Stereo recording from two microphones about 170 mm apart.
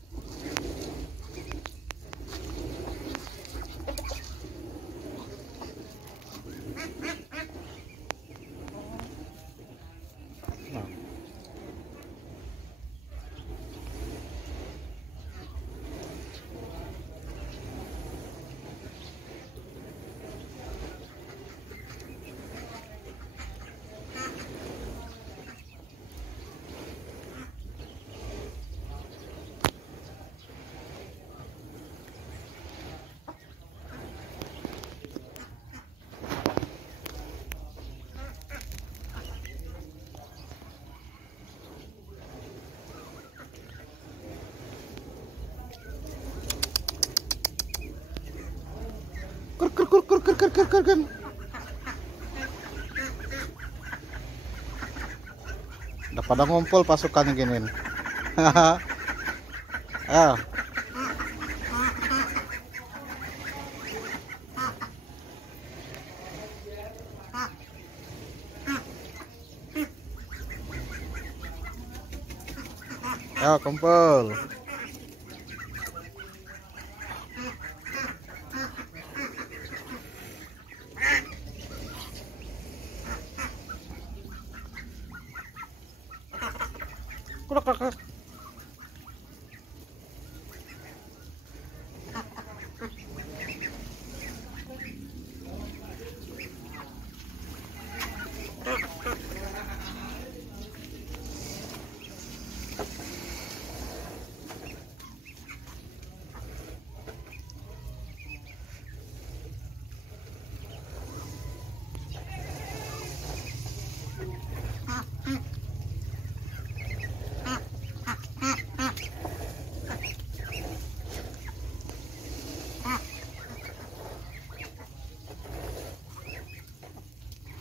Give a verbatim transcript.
Kur kur kur kur kur kur kur kur. Udah pada ngumpul pasukan giniin. Ayo. Ayo kumpul.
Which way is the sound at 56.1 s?
Centre (ahead or behind).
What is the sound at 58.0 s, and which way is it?
Chicken, centre (ahead or behind).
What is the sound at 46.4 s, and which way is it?
Bird flight, 15° left (ahead or behind).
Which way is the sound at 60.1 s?
Centre (ahead or behind).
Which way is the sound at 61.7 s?
35° left (ahead or behind).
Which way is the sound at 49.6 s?
Centre (ahead or behind).